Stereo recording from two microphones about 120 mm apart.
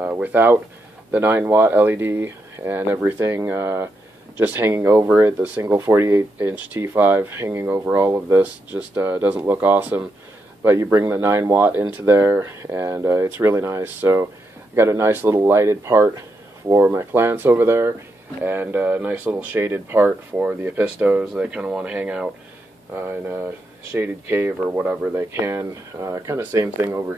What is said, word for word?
Uh, without the nine watt L E D and everything uh, just hanging over it, the single forty-eight inch T five hanging over all of this just uh, doesn't look awesome. But you bring the nine watt into there and uh, it's really nice. So I got a nice little lighted part for my plants over there and a nice little shaded part for the Apistos. They kind of want to hang out uh, in a shaded cave or whatever they can. Uh, kind of same thing over here.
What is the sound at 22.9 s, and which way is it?
Speech, 20° right (ahead or behind).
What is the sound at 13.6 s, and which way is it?
Speech, 20° right (ahead or behind).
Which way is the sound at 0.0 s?
15° right (ahead or behind).